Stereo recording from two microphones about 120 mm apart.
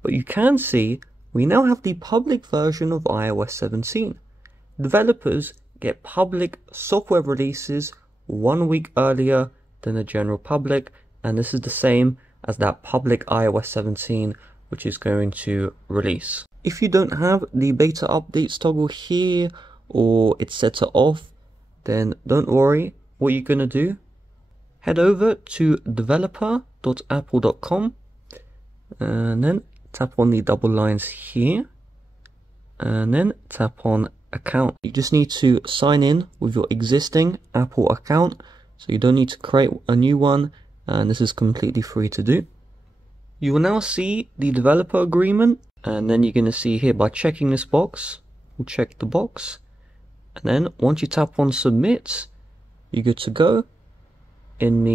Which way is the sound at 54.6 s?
15° right (ahead or behind).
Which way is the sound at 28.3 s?
25° right (ahead or behind).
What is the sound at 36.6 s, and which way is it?
Speech, 40° right (ahead or behind).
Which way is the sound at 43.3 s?
5° right (ahead or behind).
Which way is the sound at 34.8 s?
30° right (ahead or behind).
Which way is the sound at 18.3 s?
40° right (ahead or behind).